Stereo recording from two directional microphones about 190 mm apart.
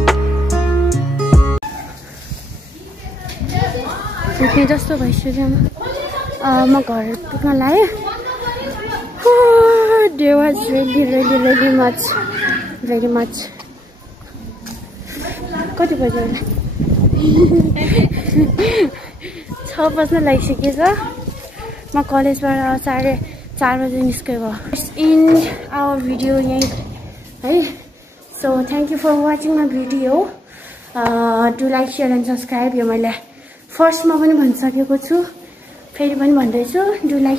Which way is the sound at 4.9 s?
5° right (ahead or behind).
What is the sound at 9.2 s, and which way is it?
Children playing, 10° right (ahead or behind).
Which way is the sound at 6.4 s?
15° right (ahead or behind).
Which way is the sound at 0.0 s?
Centre (ahead or behind).